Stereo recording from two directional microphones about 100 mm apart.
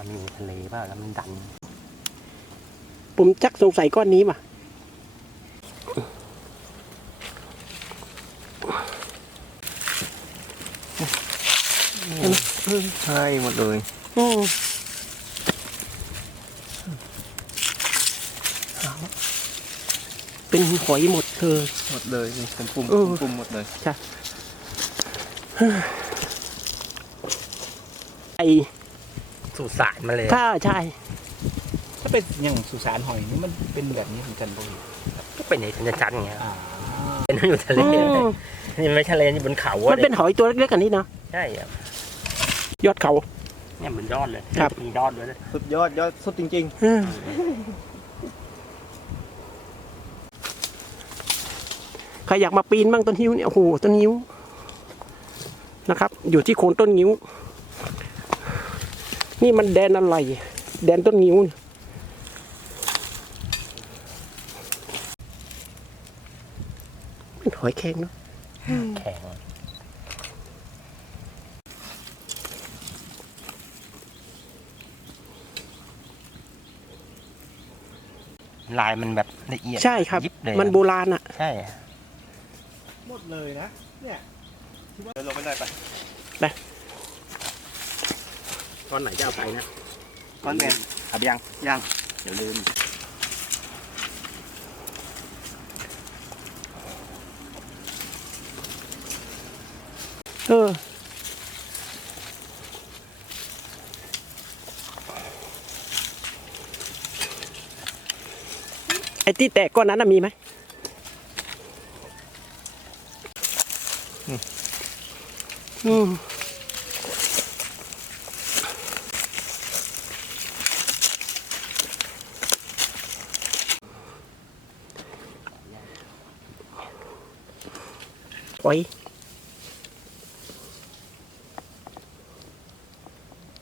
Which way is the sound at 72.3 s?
35° right (ahead or behind).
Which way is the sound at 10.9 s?
5° right (ahead or behind).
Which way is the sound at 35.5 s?
15° right (ahead or behind).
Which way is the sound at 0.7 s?
25° right (ahead or behind).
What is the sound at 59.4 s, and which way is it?
Speech, 15° right (ahead or behind).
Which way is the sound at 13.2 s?
40° right (ahead or behind).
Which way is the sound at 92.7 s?
20° left (ahead or behind).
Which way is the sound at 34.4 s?
55° right (ahead or behind).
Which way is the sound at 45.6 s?
35° left (ahead or behind).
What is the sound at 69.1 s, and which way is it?
Speech, 10° right (ahead or behind).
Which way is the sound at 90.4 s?
25° right (ahead or behind).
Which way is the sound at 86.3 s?
10° right (ahead or behind).